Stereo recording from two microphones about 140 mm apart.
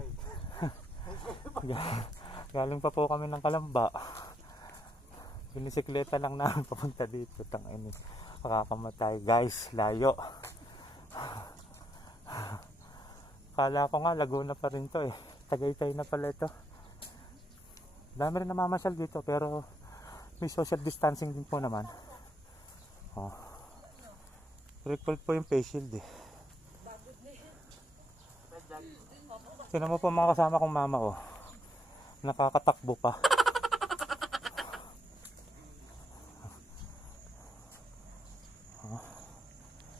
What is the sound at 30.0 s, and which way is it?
Speech, 15° left (ahead or behind).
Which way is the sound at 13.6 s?
30° left (ahead or behind).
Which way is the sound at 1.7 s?
40° left (ahead or behind).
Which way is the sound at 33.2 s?
Centre (ahead or behind).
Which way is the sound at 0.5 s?
30° left (ahead or behind).